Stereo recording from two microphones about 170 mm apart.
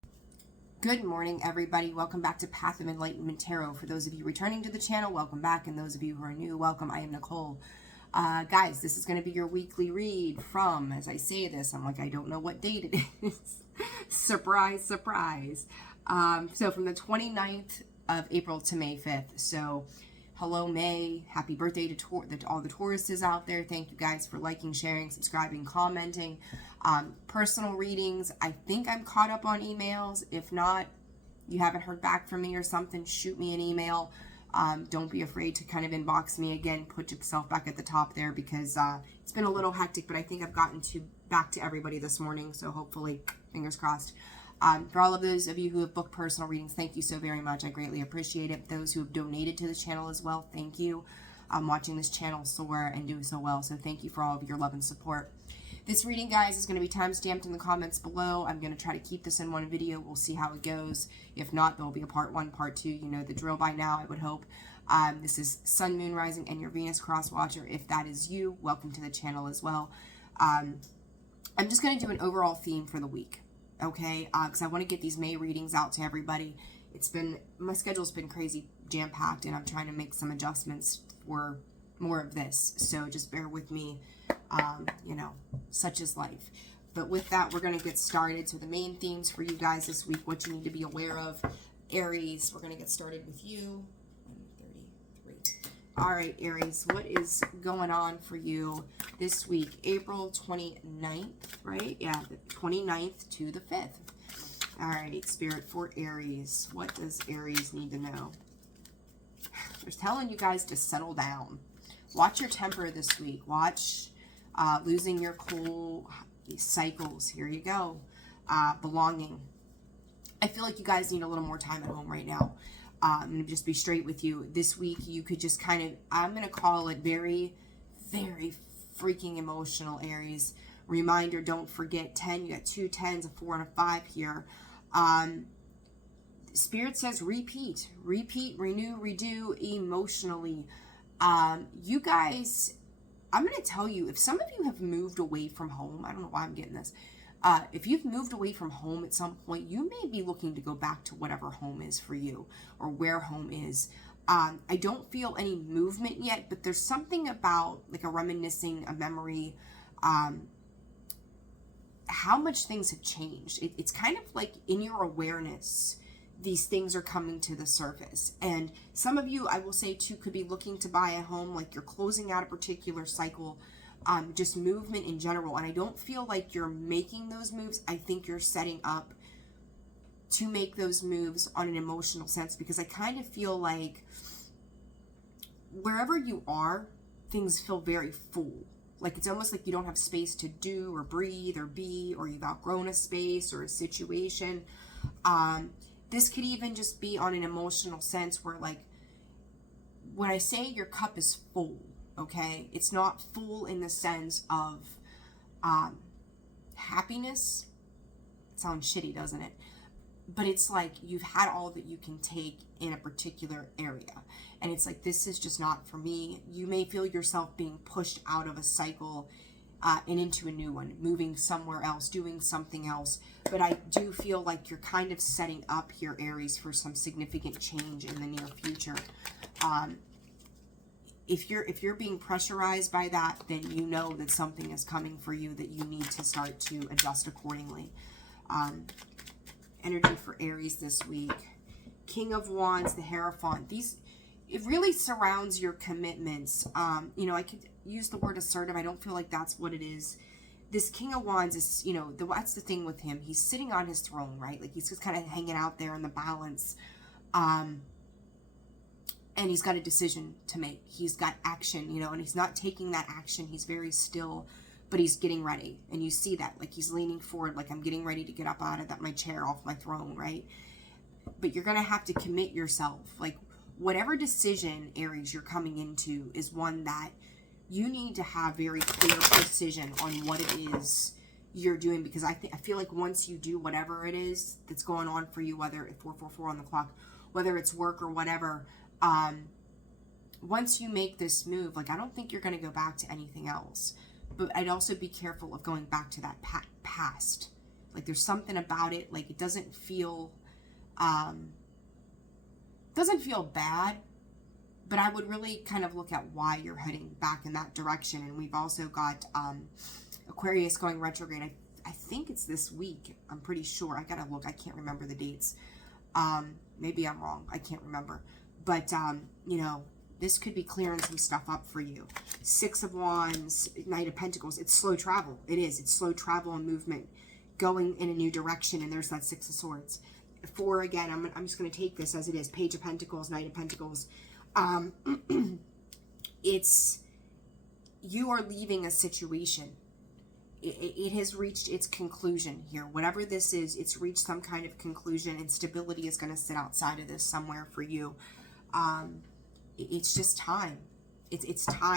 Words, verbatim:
Good morning, everybody. Welcome back to Path of Enlightenment Tarot. For those of you returning to the channel, welcome back. And those of you who are new, welcome. I am Nicole. Uh, guys, this is going to be your weekly read from, as I say this, I'm like, I don't know what date it is. Surprise, surprise. Um, so from the twenty-ninth of April to May fifth. So hello, May. Happy birthday to, to all the Tauruses out there. Thank you guys for liking, sharing, subscribing, commenting. Um, personal readings. I think I'm caught up on emails. If not, you haven't heard back from me or something, shoot me an email. Um, don't be afraid to kind of inbox me again. Put yourself back at the top there because uh, it's been a little hectic, but I think I've gotten to back to everybody this morning. So hopefully, fingers crossed. Um, for all of those of you who have booked personal readings, thank you so very much. I greatly appreciate it. Those who have donated to the channel as well, thank you. I'm watching this channel soar and do so well. So thank you for all of your love and support. This reading, guys, is going to be time-stamped in the comments below. I'm going to try to keep this in one video. We'll see how it goes. If not, there will be a part one, part two. You know the drill by now, I would hope. Um, this is Sun, Moon, Rising, and your Venus cross-watcher. If that is you, welcome to the channel as well. Um, I'm just going to do an overall theme for the week, okay? Because uh, I want to get these May readings out to everybody. It's been, my schedule's been crazy jam-packed, and I'm trying to make some adjustments for more of this. So just bear with me. Um, you know, such is life. But with that, we're going to get started. So the main themes for you guys this week, what you need to be aware of. Aries, we're going to get started with you. one thirty-three. All right, Aries, what is going on for you this week? April twenty-ninth, right? Yeah, the twenty-ninth to the fifth. All right, Spirit, for Aries. What does Aries need to know? They're telling you guys to settle down. Watch your temper this week. Watch uh, losing your cool cycles. Here you go. Uh, belonging. I feel like you guys need a little more time at home right now. Uh, I'm going to just be straight with you. This week, you could just kind of, I'm going to call it very, very freaking emotional, Aries. Reminder, don't forget ten. You got two tens, a four, and a five here. Um, Spirit says repeat. Repeat, renew, redo emotionally. Um, you guys, I'm going to tell you, if some of you have moved away from home, I don't know why I'm getting this. Uh, if you've moved away from home at some point, you may be looking to go back to whatever home is for you or where home is. Um, I don't feel any movement yet, but there's something about like a reminiscing, a memory, um, how much things have changed. It, it's kind of like in your awareness, these things are coming to the surface. And some of you, I will say too, could be looking to buy a home, like you're closing out a particular cycle, um, just movement in general. And I don't feel like you're making those moves. I think you're setting up to make those moves on an emotional sense, because I kind of feel like wherever you are, things feel very full. Like it's almost like you don't have space to do or breathe or be, or you've outgrown a space or a situation. Um, this could even just be on an emotional sense where, like, when I say your cup is full, okay, it's not full in the sense of um, happiness. It sounds shitty, doesn't it? But it's like you've had all that you can take in a particular area. And it's like, this is just not for me. You may feel yourself being pushed out of a cycle uh, and into a new one, moving somewhere else, doing something else. But I do feel like you're kind of setting up here, Aries, for some significant change in the near future. Um, if you're if you're being pressurized by that, then you know that something is coming for you that you need to start to adjust accordingly. Um, energy for Aries this week. King of Wands, the Hierophant. These, it really surrounds your commitments. Um, you know, I could use the word assertive. I don't feel like that's what it is. This King of Wands is, you know, the, that's the thing with him. He's sitting on his throne, right? Like he's just kind of hanging out there in the balance. Um, and he's got a decision to make. He's got action, you know, and he's not taking that action. He's very still, but he's getting ready. And you see that, like he's leaning forward, like I'm getting ready to get up out of that, my chair, off my throne, right? But you're going to have to commit yourself. Like whatever decision, Aries, you're coming into is one that you need to have very clear precision on what it is you're doing, because I think I feel like once you do whatever it is that's going on for you, whether it's four four four on the clock, whether it's work or whatever, um, once you make this move, like I don't think you're going to go back to anything else. But I'd also be careful of going back to that pa- past. Like there's something about it, like it doesn't feel, um, doesn't feel bad. But I would really kind of look at why you're heading back in that direction. And we've also got um, Aquarius going retrograde. I, I think it's this week. I'm pretty sure. I got to look. I can't remember the dates. Um, maybe I'm wrong. I can't remember. But, um, you know, this could be clearing some stuff up for you. Six of Wands, Knight of Pentacles. It's slow travel. It is. It's slow travel and movement going in a new direction. And there's that Six of Swords. Four, again, I'm, I'm just going to take this as it is. Page of Pentacles, Knight of Pentacles. Um, it's, you are leaving a situation. It, it has reached its conclusion here. Whatever this is, it's reached some kind of conclusion, and stability is going to sit outside of this somewhere for you. Um, it, it's just time. It's, it's time.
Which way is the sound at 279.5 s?
25° left (ahead or behind).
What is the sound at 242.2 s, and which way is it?
A woman's voice, 15° left (ahead or behind).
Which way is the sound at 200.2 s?
25° left (ahead or behind).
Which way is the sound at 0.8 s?
20° left (ahead or behind).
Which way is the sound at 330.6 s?
15° left (ahead or behind).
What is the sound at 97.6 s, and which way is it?
Speech, 20° left (ahead or behind).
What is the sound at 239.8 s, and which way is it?
A woman's voice, 15° left (ahead or behind).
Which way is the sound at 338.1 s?
15° left (ahead or behind).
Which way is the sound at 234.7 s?
20° left (ahead or behind).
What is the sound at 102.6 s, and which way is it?
Speech, 15° left (ahead or behind).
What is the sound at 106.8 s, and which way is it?
Speech, 5° right (ahead or behind).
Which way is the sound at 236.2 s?
Centre (ahead or behind).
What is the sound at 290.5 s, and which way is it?
Speech, 20° left (ahead or behind).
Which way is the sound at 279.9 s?
Centre (ahead or behind).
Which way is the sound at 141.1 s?
20° left (ahead or behind).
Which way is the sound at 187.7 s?
20° left (ahead or behind).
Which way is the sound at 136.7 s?
10° left (ahead or behind).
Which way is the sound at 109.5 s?
15° left (ahead or behind).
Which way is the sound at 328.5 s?
20° left (ahead or behind).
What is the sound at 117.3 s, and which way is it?
Speech, 20° left (ahead or behind).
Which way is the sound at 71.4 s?
15° left (ahead or behind).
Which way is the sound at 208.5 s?
20° left (ahead or behind).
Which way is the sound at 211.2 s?
25° left (ahead or behind).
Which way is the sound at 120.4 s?
20° left (ahead or behind).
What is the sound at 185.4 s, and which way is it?
A woman's voice, 15° left (ahead or behind).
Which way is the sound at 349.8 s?
20° left (ahead or behind).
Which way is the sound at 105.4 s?
15° left (ahead or behind).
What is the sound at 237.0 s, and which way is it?
A woman's voice, 20° left (ahead or behind).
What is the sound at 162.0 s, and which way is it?
A woman's voice, 20° left (ahead or behind).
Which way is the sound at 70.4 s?
15° left (ahead or behind).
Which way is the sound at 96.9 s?
Centre (ahead or behind).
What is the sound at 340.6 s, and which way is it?
Speech, 20° left (ahead or behind).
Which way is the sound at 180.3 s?
20° left (ahead or behind).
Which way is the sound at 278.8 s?
5° right (ahead or behind).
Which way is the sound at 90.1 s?
5° left (ahead or behind).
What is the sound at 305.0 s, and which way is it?
A woman's voice, 25° left (ahead or behind).